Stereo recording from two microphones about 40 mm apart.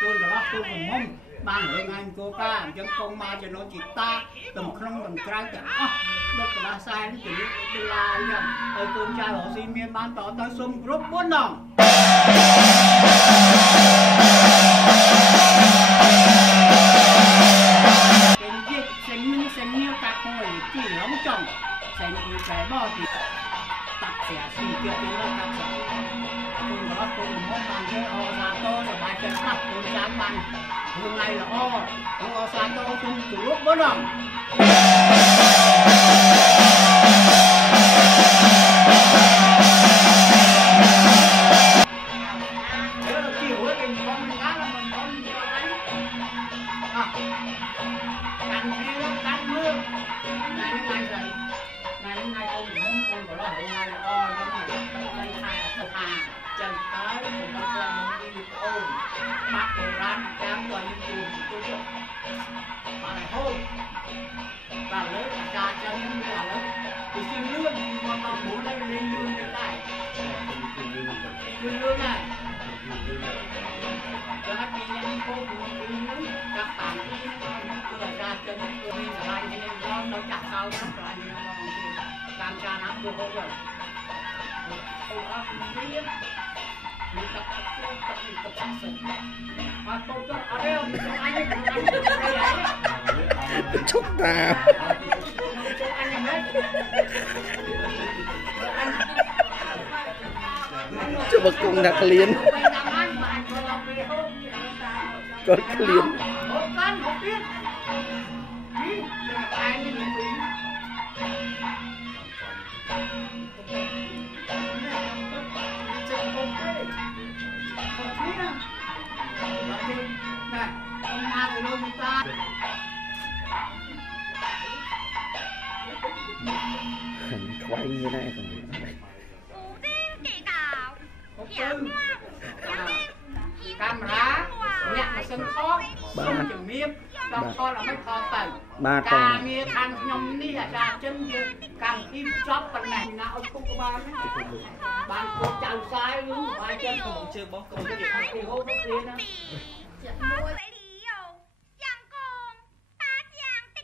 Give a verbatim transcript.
tôi là lát tôi còn mong ban người anh cô ca dân công ma cho nó chỉ ta tầm không tầm trái cả đất là sai nó chỉ là nhầm ở con trai họ xin miền ban tỏ tới sum group bốn đồng cái việc sinh minh sinh như các hồi chỉ lóng chồng sinh như cái bao thì tập sẽ sinh việc đến nó tập sẽ tôi đó tôi muốn ban cái ô ra tôi là bài chân sắp tôi chán ban hôm nay là ô ô sa tô sum group bốn đồng và lấy cả cho những người lớn thì xin lương mà mà muốn lên lên lương cái này lương này cho các chị em cô cũng muốn các bạn cũng cười ra cho những người đi lại thì nó nó chặt sau nó lại thì nó làm cha nắm được không rồi không có không biết mình tập tập tập tập tập tập sự mà không cho ở đây không cho anh chúc nào cho bà cùng đặt liền có liền quay như này rồi. Camera nhặt mà sân khót sân chừng miếp trong kho là mấy kho tầng ca nghe thằng nhom ní là ra chân kia càng im chóp phần này nào ông không có ban đấy ban cô chào sai luôn hai chân không chưa bó không cái gì không thì hô bất liên á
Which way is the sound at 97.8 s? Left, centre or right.
Centre.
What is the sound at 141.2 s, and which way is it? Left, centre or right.
A child's voice, left.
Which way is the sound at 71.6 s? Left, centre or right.
Left.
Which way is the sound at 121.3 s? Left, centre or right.
Centre.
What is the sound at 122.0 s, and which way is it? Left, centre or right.
Music, centre.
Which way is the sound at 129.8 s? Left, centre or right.
Left.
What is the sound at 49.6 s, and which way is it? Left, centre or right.
Music, left.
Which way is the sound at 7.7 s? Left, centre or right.
Left.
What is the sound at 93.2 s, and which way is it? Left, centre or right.
Music, left.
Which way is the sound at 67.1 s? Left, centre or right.
Left.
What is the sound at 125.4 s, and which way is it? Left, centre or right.
Music, left.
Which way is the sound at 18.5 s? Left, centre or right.
Left.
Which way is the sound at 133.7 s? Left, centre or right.
Centre.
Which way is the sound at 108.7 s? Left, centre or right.
Centre.